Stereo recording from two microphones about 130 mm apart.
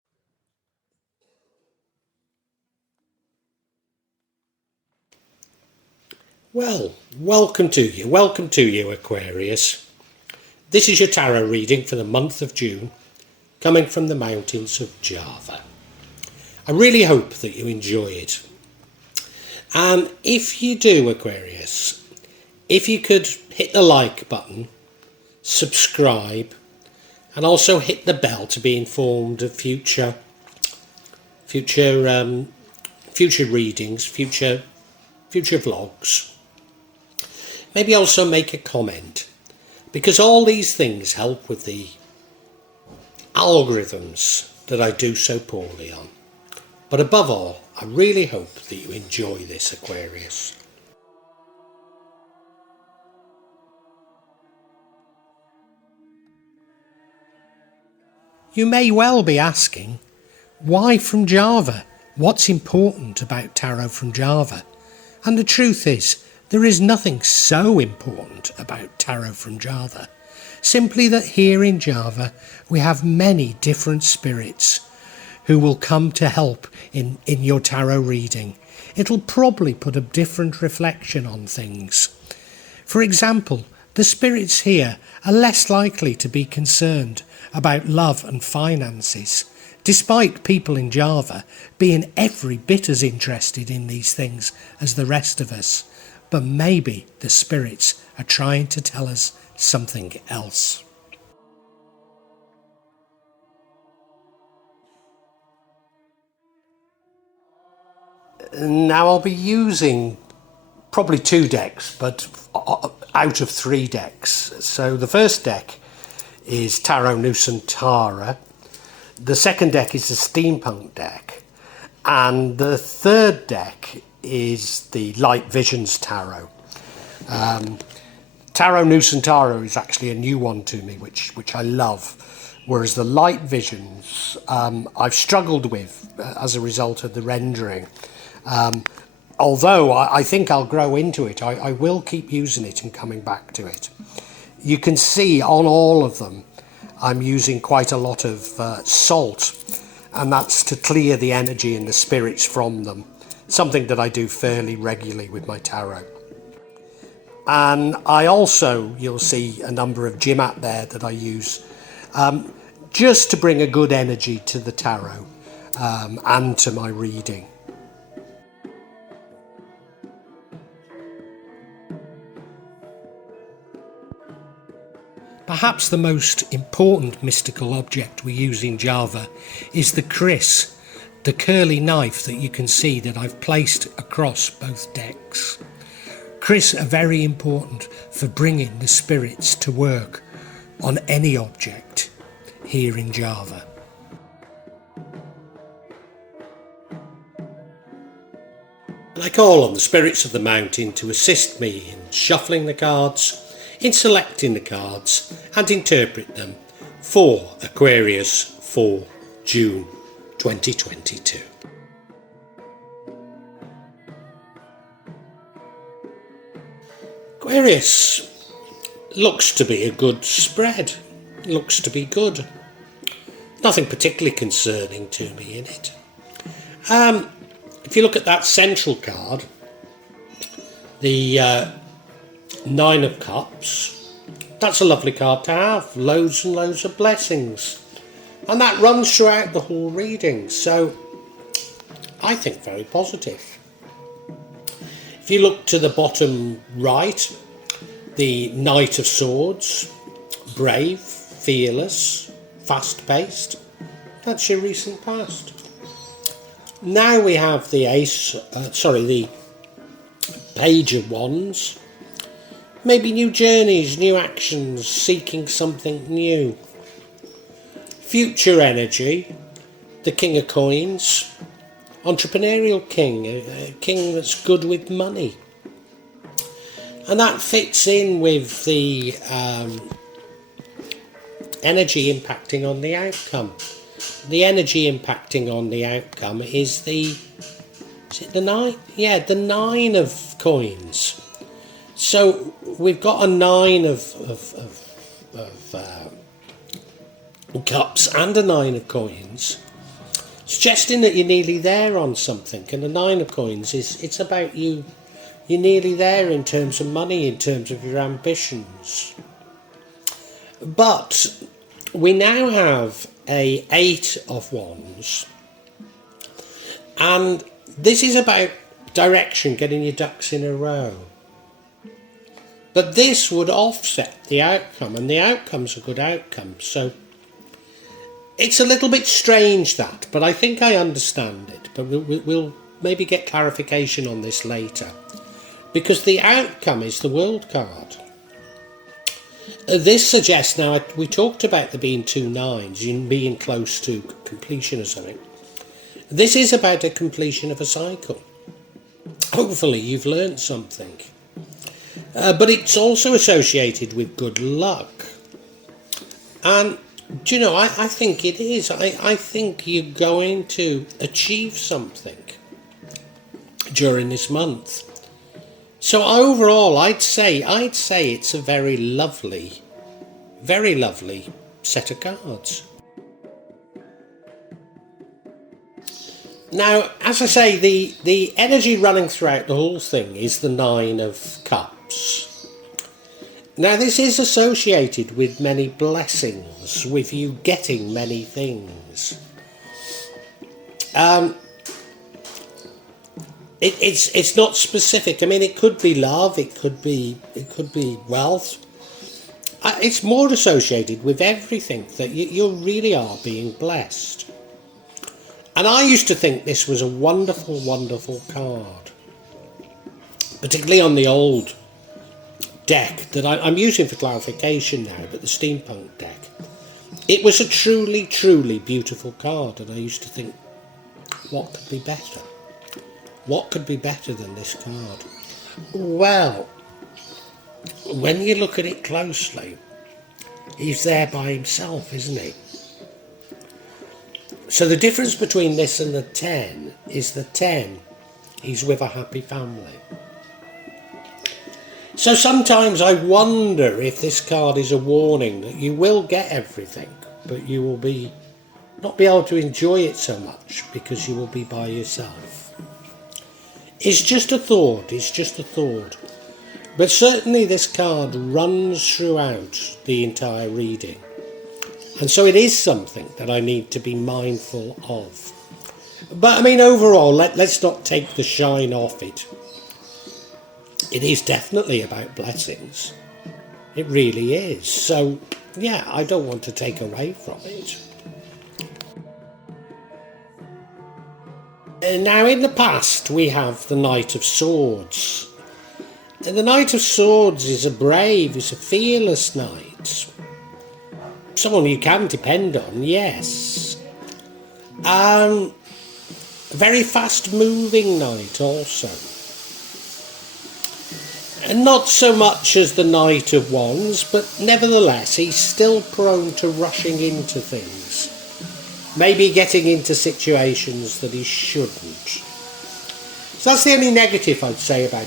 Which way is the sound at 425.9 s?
90° left.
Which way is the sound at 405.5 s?
60° left (ahead or behind).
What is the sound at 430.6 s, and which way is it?
A man's voice, 60° left (ahead or behind).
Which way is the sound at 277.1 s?
60° left (ahead or behind).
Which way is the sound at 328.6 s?
45° left (ahead or behind).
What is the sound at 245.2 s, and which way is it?
Speech, 70° left (ahead or behind).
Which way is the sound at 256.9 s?
65° left (ahead or behind).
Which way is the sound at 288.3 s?
50° left (ahead or behind).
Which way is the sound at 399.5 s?
55° left (ahead or behind).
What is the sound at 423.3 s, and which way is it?
Speech, 60° left (ahead or behind).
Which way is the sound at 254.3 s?
60° left (ahead or behind).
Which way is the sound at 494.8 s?
55° left (ahead or behind).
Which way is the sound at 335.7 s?
45° left (ahead or behind).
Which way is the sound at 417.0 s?
65° left (ahead or behind).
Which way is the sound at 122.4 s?
10° left (ahead or behind).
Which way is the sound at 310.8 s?
45° left (ahead or behind).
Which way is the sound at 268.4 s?
45° left (ahead or behind).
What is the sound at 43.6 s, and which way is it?
Speech, 40° left (ahead or behind).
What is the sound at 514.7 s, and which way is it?
Speech, 45° left (ahead or behind).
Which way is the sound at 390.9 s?
55° left (ahead or behind).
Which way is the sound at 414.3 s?
60° left (ahead or behind).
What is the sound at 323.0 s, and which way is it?
Speech, 50° left (ahead or behind).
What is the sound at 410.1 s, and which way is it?
Speech, 60° left (ahead or behind).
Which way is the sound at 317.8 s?
45° left (ahead or behind).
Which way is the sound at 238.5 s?
55° left (ahead or behind).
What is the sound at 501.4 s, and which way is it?
Speech, 55° left (ahead or behind).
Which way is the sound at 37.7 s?
45° left (ahead or behind).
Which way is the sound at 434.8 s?
50° left (ahead or behind).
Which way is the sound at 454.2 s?
55° left (ahead or behind).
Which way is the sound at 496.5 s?
45° left (ahead or behind).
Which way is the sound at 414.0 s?
50° left (ahead or behind).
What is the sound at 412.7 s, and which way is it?
Speech, 60° left (ahead or behind).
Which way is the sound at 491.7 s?
55° left (ahead or behind).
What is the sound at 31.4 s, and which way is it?
Speech, 50° left (ahead or behind).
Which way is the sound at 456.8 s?
60° left (ahead or behind).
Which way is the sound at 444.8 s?
55° left (ahead or behind).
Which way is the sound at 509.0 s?
65° left (ahead or behind).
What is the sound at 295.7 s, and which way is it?
Speech, 45° left (ahead or behind).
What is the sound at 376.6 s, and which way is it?
Speech, 45° left (ahead or behind).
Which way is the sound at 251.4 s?
70° left (ahead or behind).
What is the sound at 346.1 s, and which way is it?
Speech, 45° left (ahead or behind).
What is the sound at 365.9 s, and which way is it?
Speech, 50° left (ahead or behind).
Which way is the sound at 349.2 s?
50° left (ahead or behind).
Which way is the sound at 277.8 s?
45° left (ahead or behind).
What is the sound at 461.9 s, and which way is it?
Speech, 60° left (ahead or behind).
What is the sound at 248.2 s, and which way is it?
Speech, 70° left (ahead or behind).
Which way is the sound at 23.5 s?
60° left (ahead or behind).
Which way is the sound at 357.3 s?
50° left (ahead or behind).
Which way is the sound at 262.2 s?
50° left (ahead or behind).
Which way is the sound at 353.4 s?
55° left (ahead or behind).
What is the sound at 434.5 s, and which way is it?
Speech, 40° left (ahead or behind).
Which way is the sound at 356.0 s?
50° left (ahead or behind).